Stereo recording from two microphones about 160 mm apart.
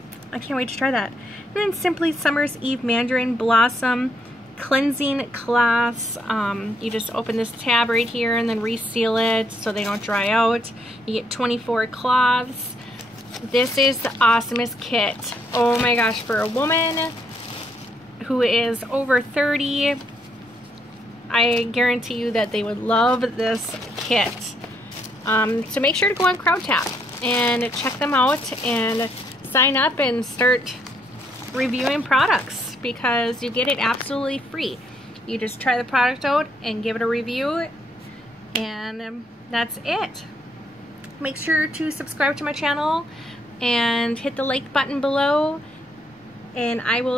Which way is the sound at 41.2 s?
10° right (ahead or behind).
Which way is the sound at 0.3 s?
5° left (ahead or behind).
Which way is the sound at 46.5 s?
5° left (ahead or behind).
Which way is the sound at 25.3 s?
15° left (ahead or behind).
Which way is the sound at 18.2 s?
Centre (ahead or behind).